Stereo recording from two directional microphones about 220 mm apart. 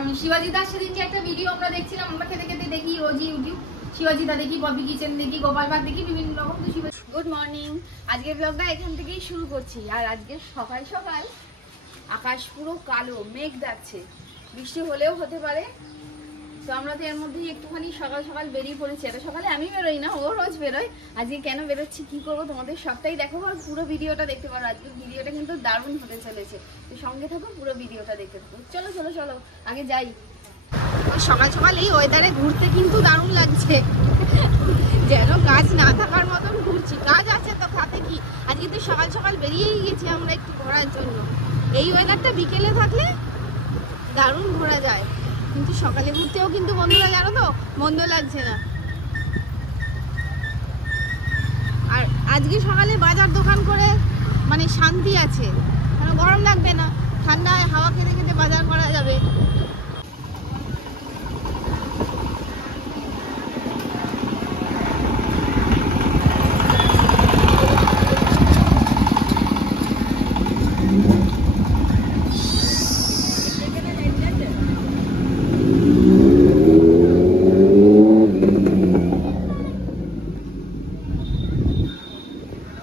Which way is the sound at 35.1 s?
30° right (ahead or behind).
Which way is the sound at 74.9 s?
40° right (ahead or behind).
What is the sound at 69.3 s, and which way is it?
Vehicle, 25° right (ahead or behind).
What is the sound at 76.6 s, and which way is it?
Vehicle, 40° right (ahead or behind).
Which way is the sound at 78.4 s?
40° right (ahead or behind).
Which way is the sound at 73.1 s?
40° right (ahead or behind).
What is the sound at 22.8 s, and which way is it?
Speech, 40° right (ahead or behind).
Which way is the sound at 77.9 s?
30° right (ahead or behind).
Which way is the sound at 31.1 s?
30° right (ahead or behind).